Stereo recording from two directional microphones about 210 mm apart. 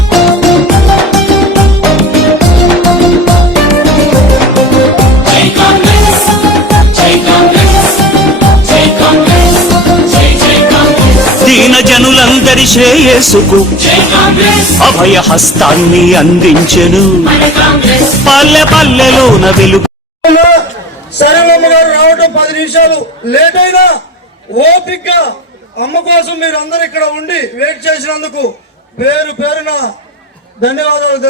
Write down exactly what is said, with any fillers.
దీన జనులందరి శ్రేయస్సుకు అభయ హస్తాన్ని అందించెను పల్లె పల్లెలోన వెలుగు. సరళమ్మ గారు రావడం పది నిమిషాలు లేట్ అయినా ఓపికగా అమ్మ కోసం మీరు అందరు ఇక్కడ ఉండి వెయిట్ చేసినందుకు పేరు పేరున ధన్యవాదాలు.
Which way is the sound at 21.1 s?
50° left (ahead or behind).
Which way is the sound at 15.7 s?
Centre (ahead or behind).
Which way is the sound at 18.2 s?
Centre (ahead or behind).